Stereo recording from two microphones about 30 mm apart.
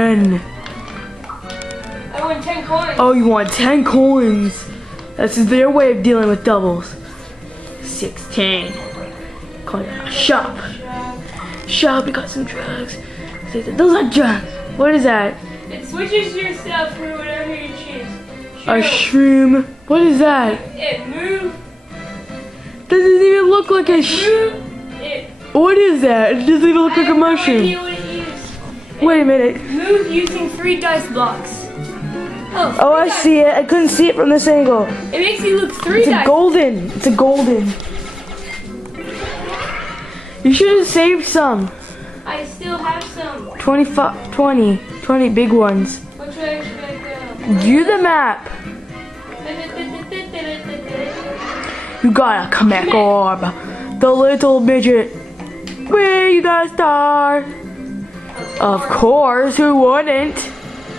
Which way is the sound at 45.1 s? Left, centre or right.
Left.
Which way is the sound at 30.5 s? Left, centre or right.
Right.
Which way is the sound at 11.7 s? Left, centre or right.
Centre.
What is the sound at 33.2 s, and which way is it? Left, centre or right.
Speech, left.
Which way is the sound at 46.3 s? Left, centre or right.
Centre.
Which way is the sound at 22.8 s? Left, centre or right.
Centre.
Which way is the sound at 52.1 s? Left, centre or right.
Left.